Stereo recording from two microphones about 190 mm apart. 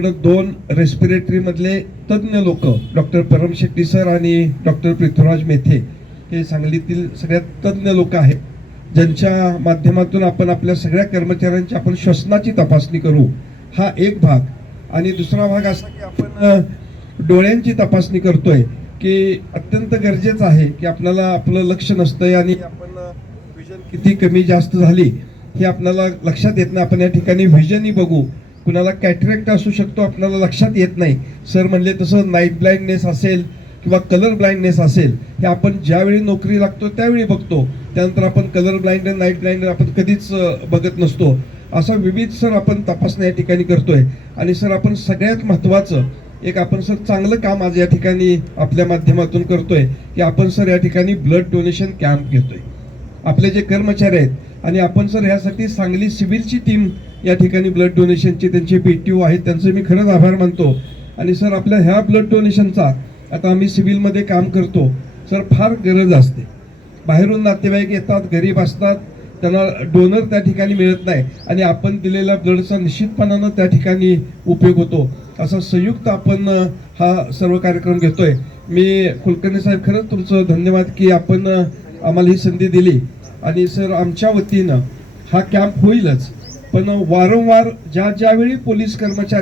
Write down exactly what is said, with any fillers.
दोन रेस्पिरेटरी मधले तज्ञ लोक डॉक्टर परम शेट्टी सर आणि डॉक्टर पृथ्वीराज मेथे हे सांगलीतील सगळ्यात तज्ञ लोक आहेत, ज्यांच्या माध्यमातून आपण आपल्या सगळ्या कर्मचाऱ्यांची आपण श्वसनाची तपासणी करू, हा एक भाग. आणि दुसरा भाग असा की आपण डोळ्यांची तपासणी करतोय की अत्यंत गरजेचं आहे की आपल्याला आपलं लक्ष नसतंय आणि आपण विजन किती कमी जास्त झाली हे आपल्याला लक्षात येत नाही. आपण या ठिकाणी व्हिजनही बघू, कुणाला कॅटरेक्ट असू शकतो, आपल्याला लक्षात येत नाही. सर म्हणले तसं नाईट ब्लाइंडनेस असेल किंवा कलर ब्लाइंडनेस असेल, हे आपण ज्यावेळी नोकरी लागतो त्यावेळी बघतो. त्यानंतर आपण कलर ब्लाइंड आणि नाईट ब्लाइंड आपण कधीच बघत नसतो. असा विविध सर आपण तपासण्या या ठिकाणी करतोय. आणि सर आपण सगळ्यात महत्त्वाचं एक आपण सर चांगलं काम आज या ठिकाणी आपल्या माध्यमातून करतोय की आपण सर या ठिकाणी ब्लड डोनेशन कॅम्प घेतोय. आपले जे कर्मचारी आहेत आणि आपण सर ह्यासाठी सांगली सिव्हिलची टीम या ठिकाणी ब्लड डोनेशनची त्यांचे पी टी ओ आहेत, त्यांचे मी खरंच आभार मानतो. आणि सर आपल्या ह्या ब्लड डोनेशनचा आता आम्ही सिव्हिलमध्ये काम करतो सर, फार गरज असते. बाहेरून नातेवाईक येतात, गरीब असतात, त्यांना डोनर त्या ठिकाणी मिळत नाही आणि आपण दिलेल्या ब्लडचा निश्चितपणानं त्या ठिकाणी उपयोग होतो. असा संयुक्त आपण हा सर्व कार्यक्रम घेतोय. मी कुलकर्णी साहेब खरंच तुमचं धन्यवाद की आपण आम्हाला ही संधी दिली. आणि सर आमच्या वतीनं हा कॅम्प होईलच, पण वारंवार ज्या ज्यावेळी पोलीस कर्मचारी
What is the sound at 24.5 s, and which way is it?
Speech, 30° right (ahead or behind).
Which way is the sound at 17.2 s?
35° right (ahead or behind).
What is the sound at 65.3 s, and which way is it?
A man's voice, 30° right (ahead or behind).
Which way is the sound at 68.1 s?
30° right (ahead or behind).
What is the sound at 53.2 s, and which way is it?
A man's voice, 35° right (ahead or behind).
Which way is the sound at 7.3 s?
30° right (ahead or behind).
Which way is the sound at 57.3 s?
30° right (ahead or behind).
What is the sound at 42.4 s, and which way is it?
Speech, 30° right (ahead or behind).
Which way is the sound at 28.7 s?
35° right (ahead or behind).